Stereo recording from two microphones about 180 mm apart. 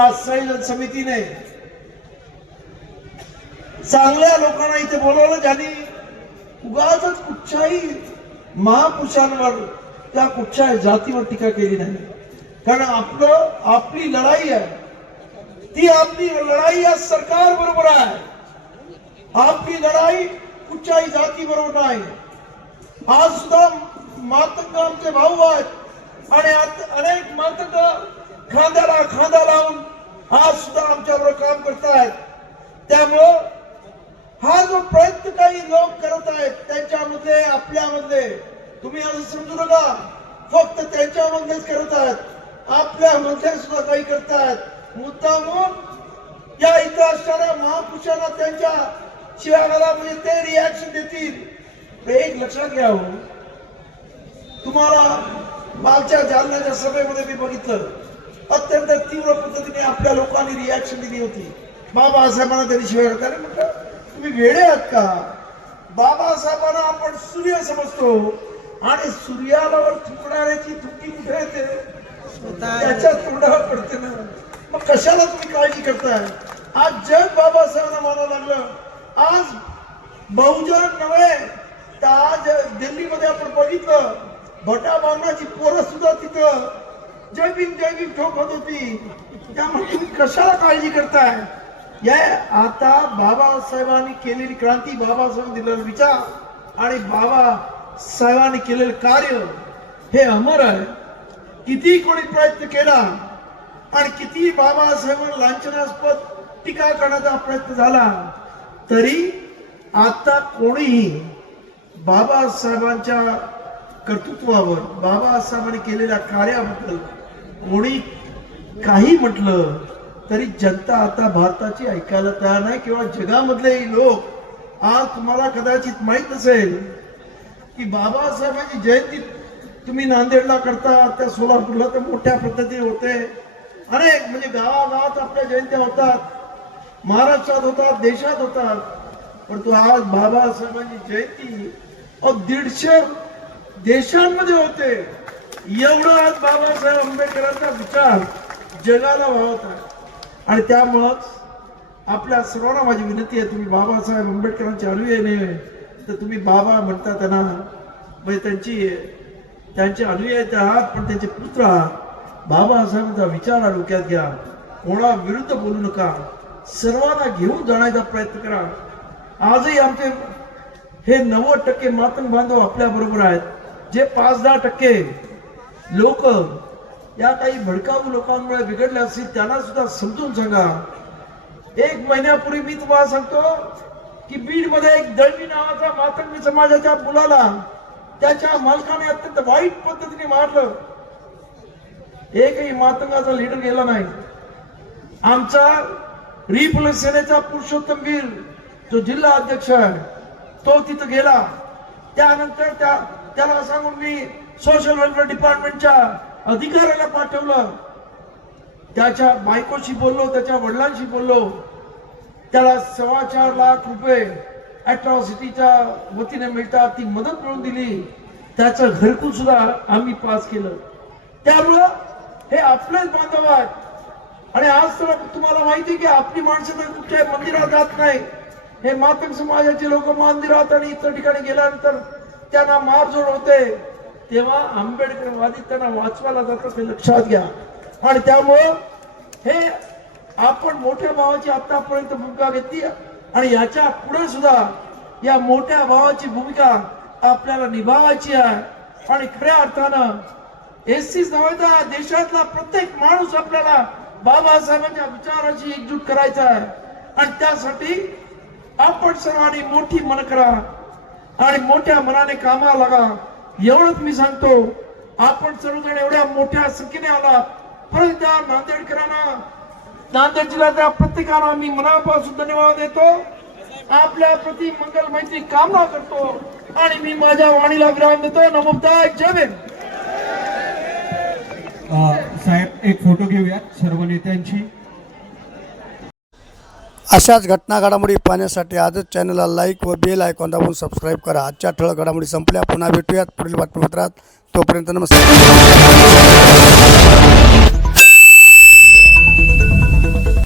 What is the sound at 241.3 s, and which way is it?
A man's voice, 55° left (ahead or behind).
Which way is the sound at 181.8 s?
60° left (ahead or behind).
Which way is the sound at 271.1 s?
15° right (ahead or behind).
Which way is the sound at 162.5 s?
55° left (ahead or behind).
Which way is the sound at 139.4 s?
60° left (ahead or behind).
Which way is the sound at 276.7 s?
50° right (ahead or behind).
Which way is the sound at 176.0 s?
60° left (ahead or behind).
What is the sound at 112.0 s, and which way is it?
A man's voice, 60° left (ahead or behind).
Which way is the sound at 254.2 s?
60° left (ahead or behind).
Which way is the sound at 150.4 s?
60° left (ahead or behind).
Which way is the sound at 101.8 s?
55° left (ahead or behind).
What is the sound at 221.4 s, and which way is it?
A man's voice, 55° left (ahead or behind).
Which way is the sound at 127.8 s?
60° left (ahead or behind).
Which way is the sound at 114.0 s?
60° left (ahead or behind).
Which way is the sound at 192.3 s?
60° left (ahead or behind).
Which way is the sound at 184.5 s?
55° left (ahead or behind).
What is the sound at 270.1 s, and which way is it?
A man's voice, 30° left (ahead or behind).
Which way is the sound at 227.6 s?
55° left (ahead or behind).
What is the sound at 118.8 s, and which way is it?
A man's voice, 60° left (ahead or behind).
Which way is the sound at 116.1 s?
60° left (ahead or behind).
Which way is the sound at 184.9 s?
55° left (ahead or behind).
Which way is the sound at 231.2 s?
55° left (ahead or behind).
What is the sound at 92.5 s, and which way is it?
A man's voice, 55° left (ahead or behind).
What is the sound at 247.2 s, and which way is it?
A man's voice, 55° left (ahead or behind).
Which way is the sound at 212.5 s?
60° left (ahead or behind).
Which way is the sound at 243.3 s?
55° left (ahead or behind).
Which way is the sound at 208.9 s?
55° left (ahead or behind).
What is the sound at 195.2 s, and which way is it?
A man's voice, 55° left (ahead or behind).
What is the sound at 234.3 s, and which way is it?
A man's voice, 55° left (ahead or behind).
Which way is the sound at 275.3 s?
30° right (ahead or behind).